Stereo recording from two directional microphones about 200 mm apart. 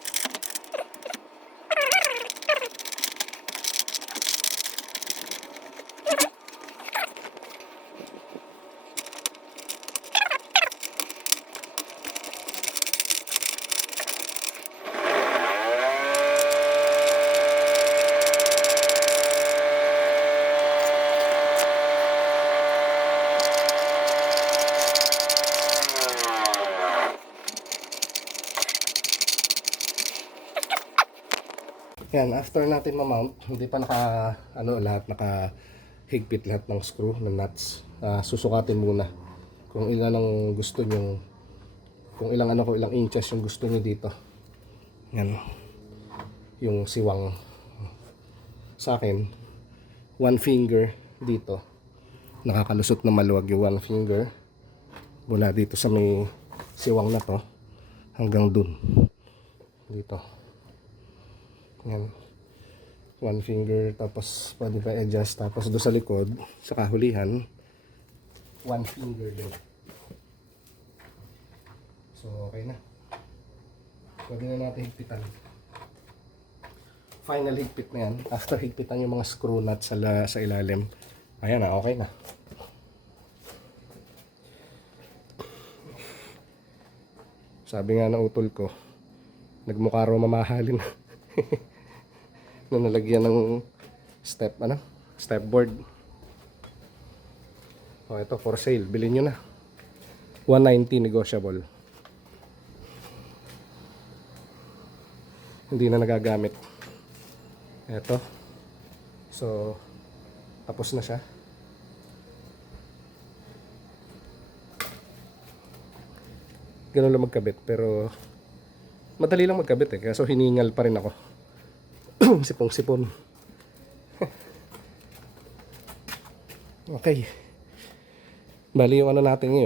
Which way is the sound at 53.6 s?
25° left (ahead or behind).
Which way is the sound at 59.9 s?
25° left (ahead or behind).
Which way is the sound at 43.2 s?
15° left (ahead or behind).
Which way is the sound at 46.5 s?
20° left (ahead or behind).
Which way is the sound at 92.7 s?
5° right (ahead or behind).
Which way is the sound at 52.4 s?
45° left (ahead or behind).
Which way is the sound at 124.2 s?
15° right (ahead or behind).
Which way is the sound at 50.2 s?
45° left (ahead or behind).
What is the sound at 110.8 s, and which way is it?
Speech, 15° left (ahead or behind).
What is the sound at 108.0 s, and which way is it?
Speech, 10° left (ahead or behind).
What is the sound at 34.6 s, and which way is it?
Speech, 30° left (ahead or behind).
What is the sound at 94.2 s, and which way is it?
Speech, 20° right (ahead or behind).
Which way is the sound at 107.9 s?
5° left (ahead or behind).